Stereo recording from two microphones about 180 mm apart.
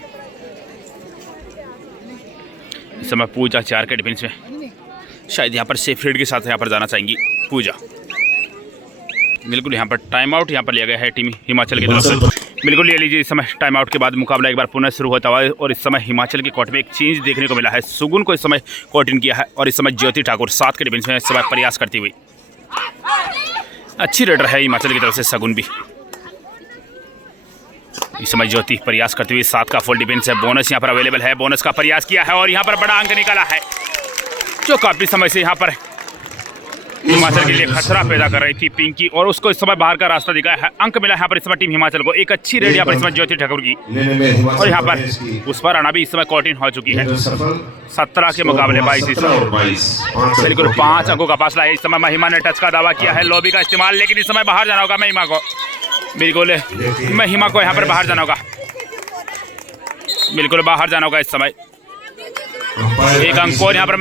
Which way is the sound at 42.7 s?
10° left (ahead or behind).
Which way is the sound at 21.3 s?
5° left (ahead or behind).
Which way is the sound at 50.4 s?
20° left (ahead or behind).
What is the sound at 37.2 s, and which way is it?
A man's voice, 10° left (ahead or behind).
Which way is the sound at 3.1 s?
5° left (ahead or behind).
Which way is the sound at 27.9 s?
10° left (ahead or behind).